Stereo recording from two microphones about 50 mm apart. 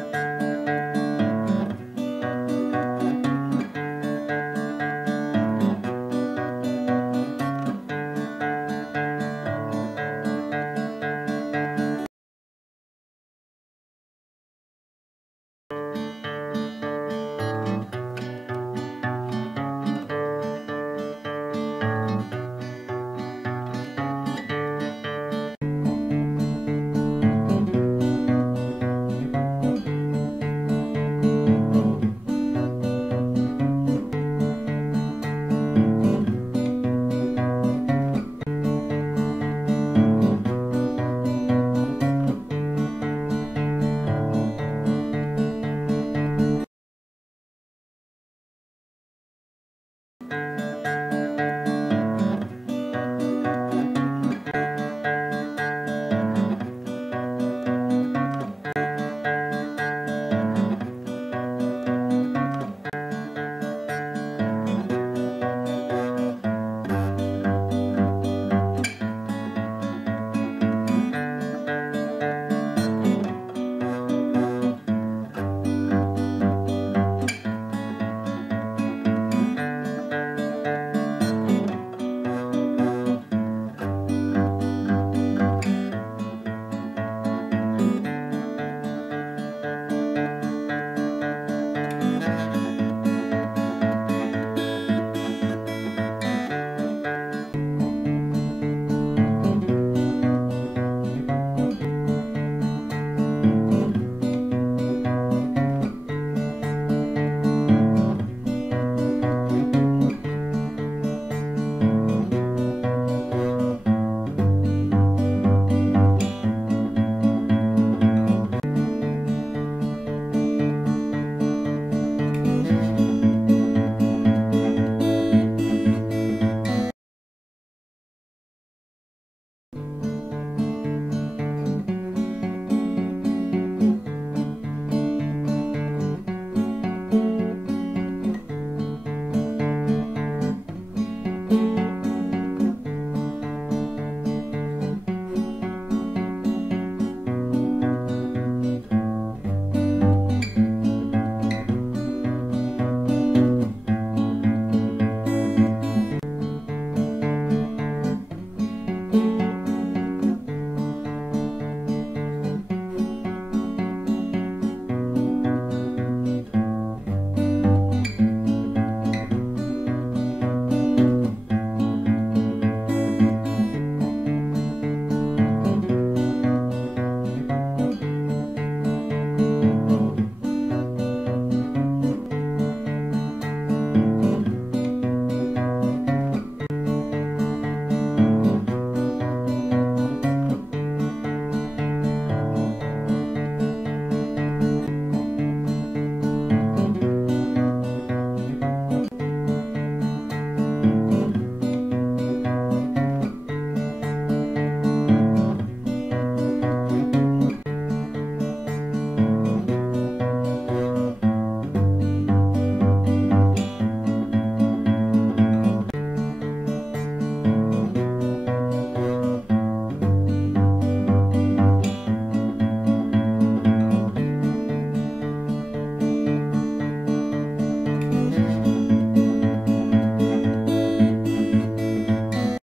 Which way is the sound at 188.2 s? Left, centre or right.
Centre.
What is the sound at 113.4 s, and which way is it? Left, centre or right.
Guitar, centre.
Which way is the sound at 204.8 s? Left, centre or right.
Centre.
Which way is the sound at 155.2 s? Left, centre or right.
Right.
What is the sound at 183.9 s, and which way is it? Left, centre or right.
Music, centre.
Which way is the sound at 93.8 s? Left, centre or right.
Centre.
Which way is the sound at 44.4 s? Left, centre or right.
Centre.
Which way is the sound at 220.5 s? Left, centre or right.
Centre.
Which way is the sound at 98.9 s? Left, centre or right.
Centre.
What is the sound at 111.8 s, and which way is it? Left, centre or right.
Guitar, centre.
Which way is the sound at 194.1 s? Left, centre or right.
Centre.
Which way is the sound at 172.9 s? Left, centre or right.
Right.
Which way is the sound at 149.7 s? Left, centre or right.
Centre.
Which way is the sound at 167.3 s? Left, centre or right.
Centre.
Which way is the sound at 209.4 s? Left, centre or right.
Centre.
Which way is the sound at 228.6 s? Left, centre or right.
Centre.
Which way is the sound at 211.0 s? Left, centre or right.
Centre.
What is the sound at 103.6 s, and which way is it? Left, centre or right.
Music, centre.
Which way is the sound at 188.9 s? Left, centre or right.
Centre.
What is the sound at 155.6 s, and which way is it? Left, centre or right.
Music, centre.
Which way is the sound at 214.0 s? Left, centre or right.
Centre.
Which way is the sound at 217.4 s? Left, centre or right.
Centre.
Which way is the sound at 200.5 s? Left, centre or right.
Centre.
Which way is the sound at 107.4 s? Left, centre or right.
Centre.